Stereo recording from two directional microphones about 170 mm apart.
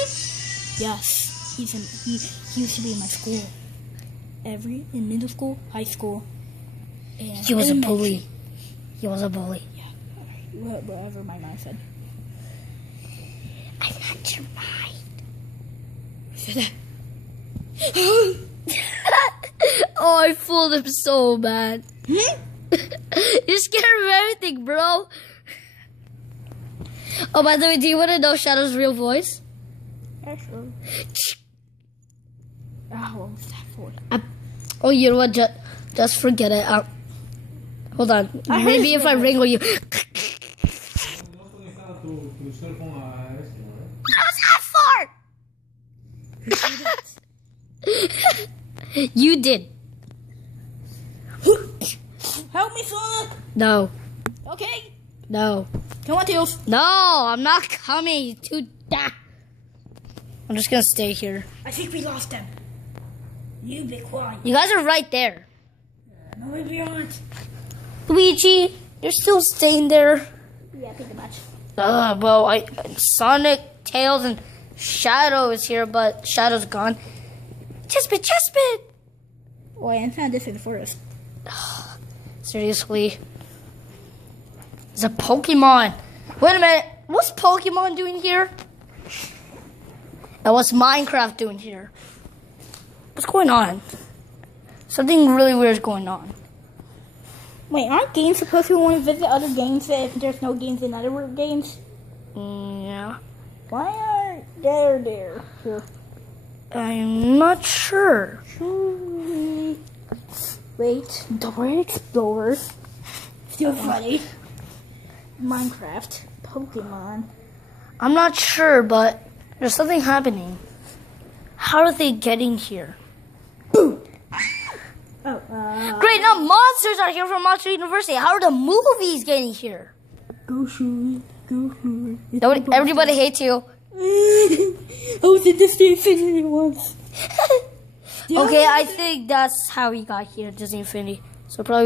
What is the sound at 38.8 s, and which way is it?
A woman's voice, 25° left (ahead or behind).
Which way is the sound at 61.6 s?
55° right (ahead or behind).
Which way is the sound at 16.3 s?
50° right (ahead or behind).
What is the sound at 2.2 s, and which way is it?
Speech, 50° right (ahead or behind).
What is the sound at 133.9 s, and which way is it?
Speech, 40° right (ahead or behind).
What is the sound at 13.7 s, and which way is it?
Whispering, 20° left (ahead or behind).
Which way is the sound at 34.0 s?
30° left (ahead or behind).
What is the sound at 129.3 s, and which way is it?
A woman's voice, 15° right (ahead or behind).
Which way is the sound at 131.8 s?
10° right (ahead or behind).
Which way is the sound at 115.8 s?
30° right (ahead or behind).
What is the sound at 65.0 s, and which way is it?
A woman's voice, centre (ahead or behind).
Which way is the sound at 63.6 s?
50° right (ahead or behind).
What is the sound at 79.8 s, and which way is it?
A woman's voice, 50° right (ahead or behind).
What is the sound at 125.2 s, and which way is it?
Speech, 50° right (ahead or behind).